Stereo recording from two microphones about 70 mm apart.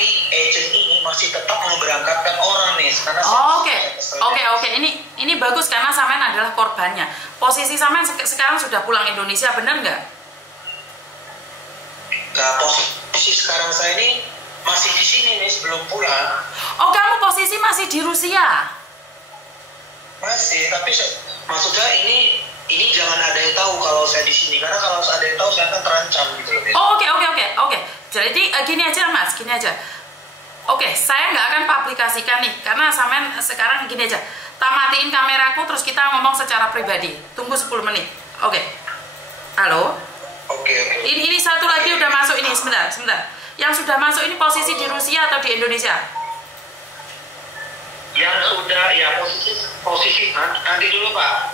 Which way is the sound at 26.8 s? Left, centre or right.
Centre.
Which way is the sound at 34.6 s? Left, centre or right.
Centre.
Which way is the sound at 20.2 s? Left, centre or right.
Right.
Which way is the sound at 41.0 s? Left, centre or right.
Centre.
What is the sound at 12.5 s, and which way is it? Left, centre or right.
Speech, right.